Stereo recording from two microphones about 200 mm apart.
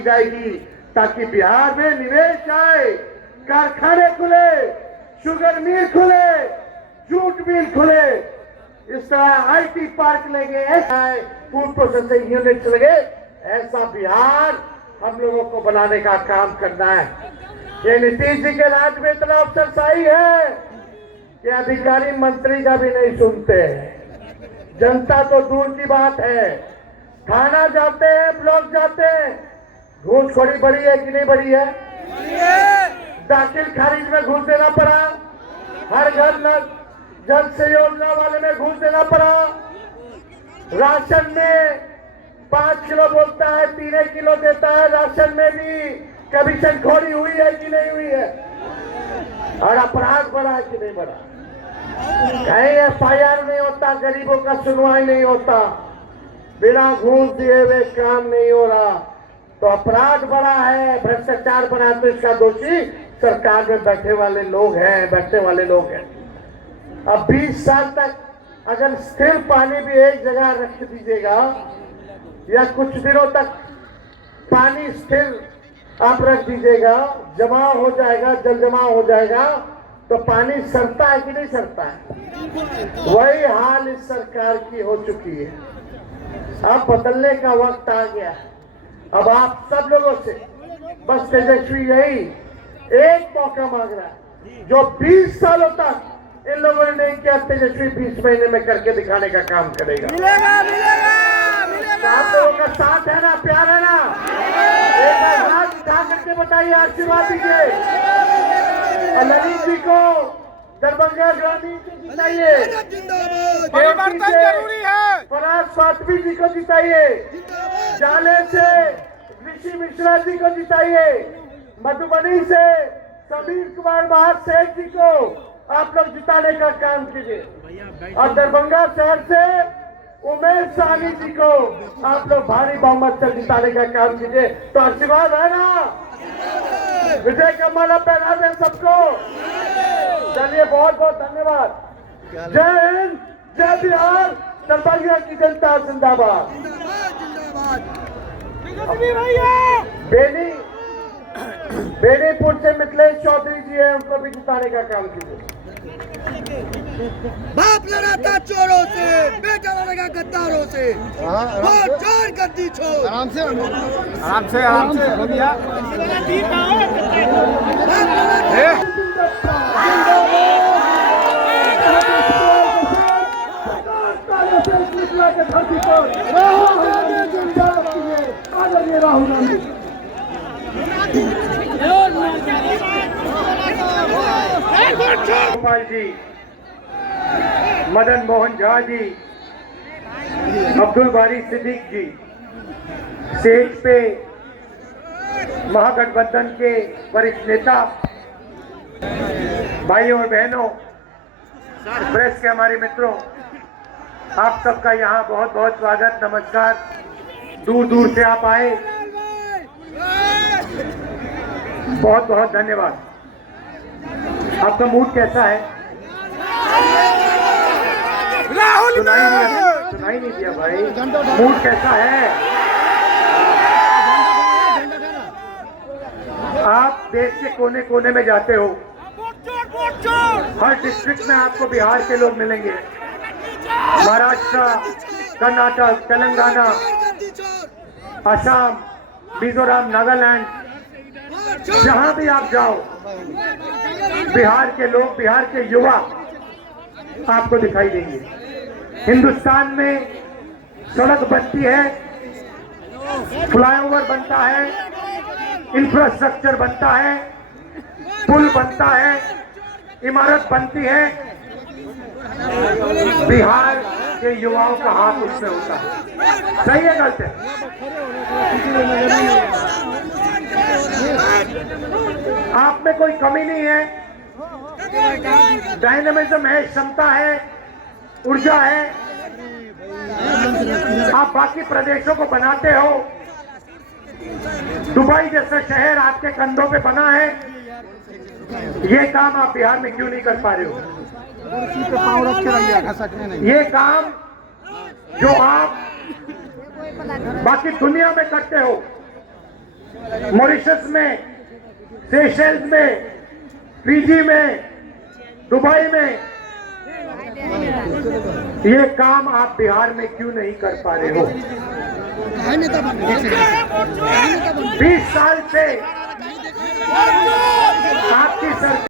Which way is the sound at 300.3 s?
40° left (ahead or behind).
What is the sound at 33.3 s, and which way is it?
A man's voice, 45° left (ahead or behind).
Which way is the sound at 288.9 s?
45° left (ahead or behind).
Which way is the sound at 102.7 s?
40° left (ahead or behind).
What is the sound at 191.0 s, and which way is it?
A man's voice, 40° left (ahead or behind).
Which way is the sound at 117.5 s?
55° right (ahead or behind).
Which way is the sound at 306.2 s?
55° right (ahead or behind).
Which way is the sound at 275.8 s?
40° left (ahead or behind).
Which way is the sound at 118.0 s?
40° left (ahead or behind).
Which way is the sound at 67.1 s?
40° left (ahead or behind).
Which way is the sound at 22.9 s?
40° left (ahead or behind).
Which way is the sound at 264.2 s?
40° left (ahead or behind).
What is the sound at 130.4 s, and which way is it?
A man's voice, 40° left (ahead or behind).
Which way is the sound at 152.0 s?
40° left (ahead or behind).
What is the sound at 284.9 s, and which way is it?
A man's voice, 40° left (ahead or behind).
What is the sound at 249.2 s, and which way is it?
A man's voice, 40° left (ahead or behind).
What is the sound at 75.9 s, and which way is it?
A man's voice, 40° left (ahead or behind).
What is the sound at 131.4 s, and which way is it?
A man's voice, 40° left (ahead or behind).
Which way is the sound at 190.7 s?
50° left (ahead or behind).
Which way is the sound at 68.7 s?
40° left (ahead or behind).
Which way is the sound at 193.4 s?
40° left (ahead or behind).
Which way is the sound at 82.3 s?
30° left (ahead or behind).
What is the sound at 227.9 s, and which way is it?
A man's voice, 40° left (ahead or behind).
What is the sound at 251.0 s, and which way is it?
A man's voice, 40° left (ahead or behind).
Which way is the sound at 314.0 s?
60° right (ahead or behind).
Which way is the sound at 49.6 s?
40° left (ahead or behind).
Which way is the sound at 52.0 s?
40° left (ahead or behind).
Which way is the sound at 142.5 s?
40° left (ahead or behind).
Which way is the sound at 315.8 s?
50° right (ahead or behind).